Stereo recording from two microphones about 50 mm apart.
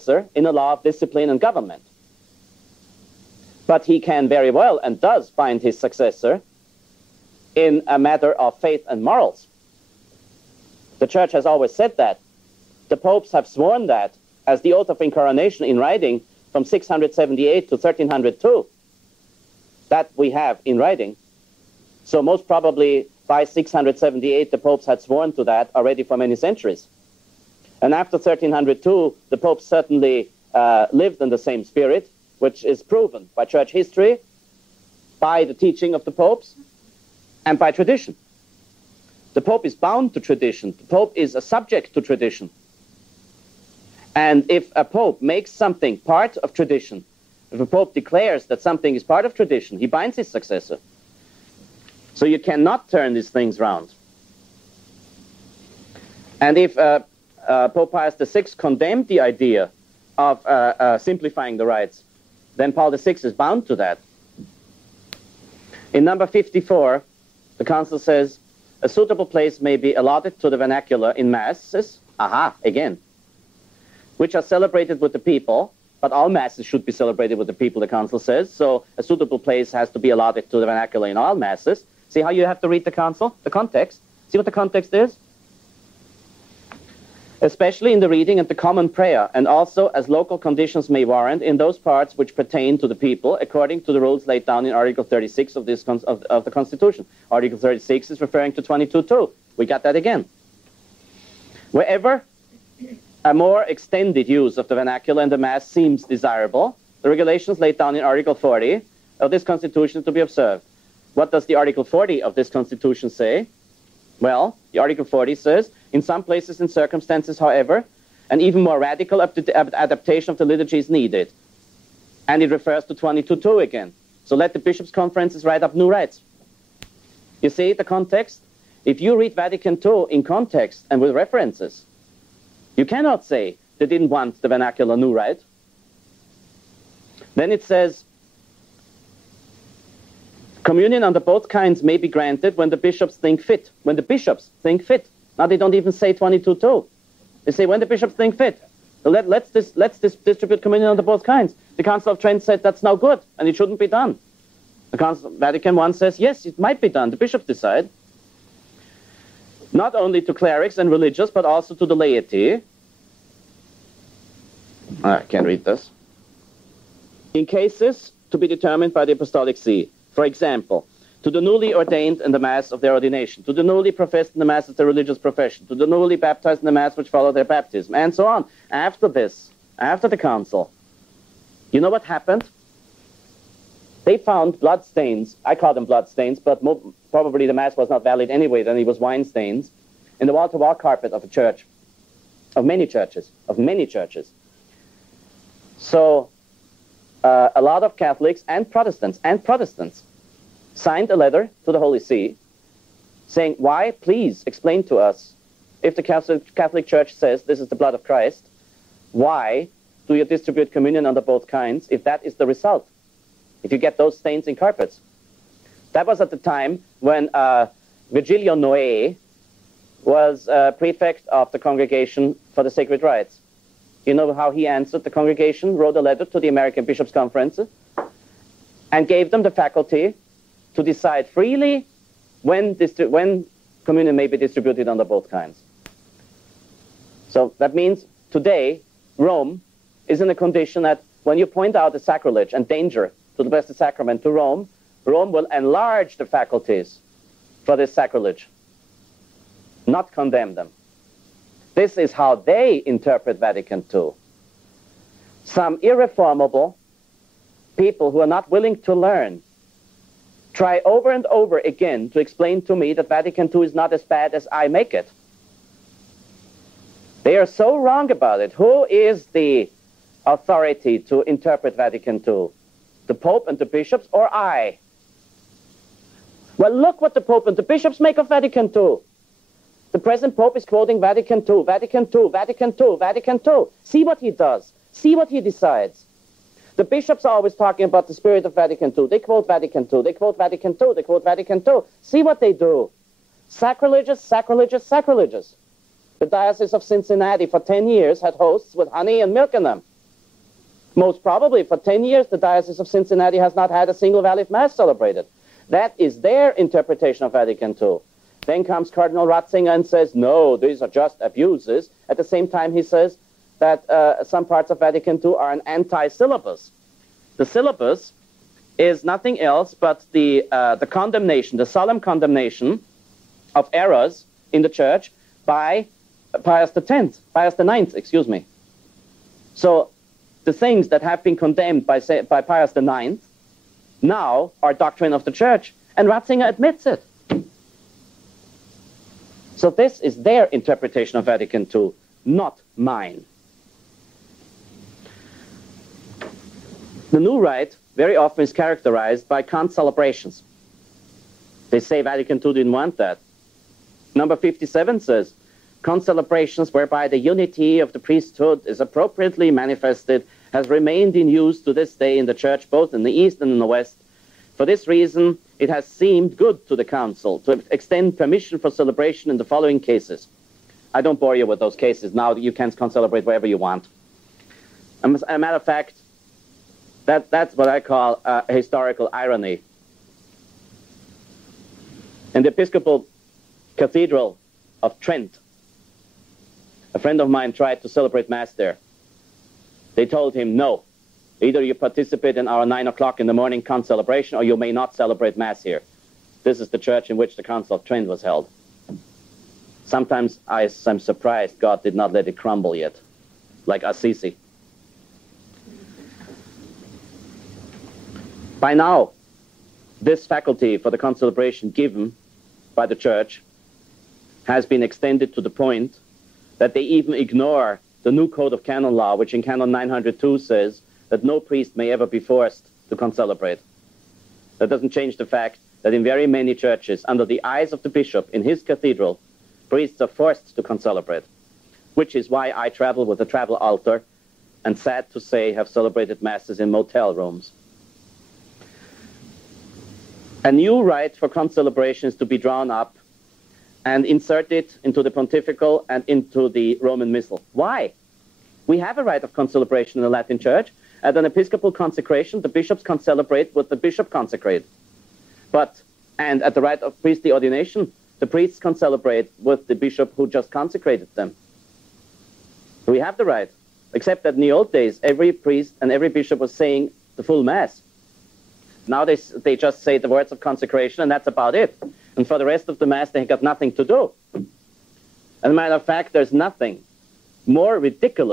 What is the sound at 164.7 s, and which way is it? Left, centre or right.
Speech, left.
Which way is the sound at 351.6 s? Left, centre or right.
Centre.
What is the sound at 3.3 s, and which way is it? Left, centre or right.
Speech, centre.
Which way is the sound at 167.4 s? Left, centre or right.
Left.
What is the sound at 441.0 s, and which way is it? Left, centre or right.
Speech, centre.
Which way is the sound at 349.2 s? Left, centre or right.
Centre.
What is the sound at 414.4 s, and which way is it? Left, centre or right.
A man's voice, centre.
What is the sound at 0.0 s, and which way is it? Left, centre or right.
Speech, centre.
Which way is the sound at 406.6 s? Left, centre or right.
Left.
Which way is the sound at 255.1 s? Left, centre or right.
Left.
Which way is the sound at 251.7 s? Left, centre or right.
Left.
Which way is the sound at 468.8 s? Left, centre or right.
Centre.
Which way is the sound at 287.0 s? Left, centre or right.
Left.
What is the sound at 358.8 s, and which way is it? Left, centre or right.
Speech, centre.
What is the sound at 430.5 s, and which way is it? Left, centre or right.
Speech, centre.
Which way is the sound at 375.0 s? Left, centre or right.
Centre.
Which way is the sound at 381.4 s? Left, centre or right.
Left.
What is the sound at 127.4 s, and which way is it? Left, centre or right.
Speech, centre.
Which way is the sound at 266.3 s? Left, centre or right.
Left.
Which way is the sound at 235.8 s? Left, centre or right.
Left.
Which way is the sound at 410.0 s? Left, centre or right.
Centre.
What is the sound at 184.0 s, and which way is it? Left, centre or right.
A man's voice, centre.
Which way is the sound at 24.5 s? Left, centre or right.
Centre.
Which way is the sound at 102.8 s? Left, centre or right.
Centre.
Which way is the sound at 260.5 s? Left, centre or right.
Centre.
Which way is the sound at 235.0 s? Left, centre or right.
Centre.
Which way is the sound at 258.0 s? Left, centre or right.
Centre.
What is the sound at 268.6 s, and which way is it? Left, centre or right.
Speech, centre.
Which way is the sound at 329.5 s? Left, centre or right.
Centre.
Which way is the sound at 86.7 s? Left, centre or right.
Left.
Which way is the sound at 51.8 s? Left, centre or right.
Left.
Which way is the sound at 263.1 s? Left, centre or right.
Left.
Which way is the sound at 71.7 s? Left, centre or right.
Left.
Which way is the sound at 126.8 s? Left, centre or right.
Left.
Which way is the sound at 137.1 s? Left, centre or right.
Left.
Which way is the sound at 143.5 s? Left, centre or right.
Centre.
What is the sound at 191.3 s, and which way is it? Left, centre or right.
Speech, centre.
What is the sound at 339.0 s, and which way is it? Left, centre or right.
Speech, centre.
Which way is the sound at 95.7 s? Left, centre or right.
Left.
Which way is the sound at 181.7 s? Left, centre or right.
Centre.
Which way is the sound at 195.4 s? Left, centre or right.
Centre.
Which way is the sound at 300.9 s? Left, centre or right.
Centre.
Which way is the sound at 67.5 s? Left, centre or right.
Left.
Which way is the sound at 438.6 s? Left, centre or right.
Centre.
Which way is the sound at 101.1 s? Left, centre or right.
Left.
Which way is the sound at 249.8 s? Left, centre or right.
Centre.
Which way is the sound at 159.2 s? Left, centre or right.
Centre.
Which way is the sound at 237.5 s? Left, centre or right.
Centre.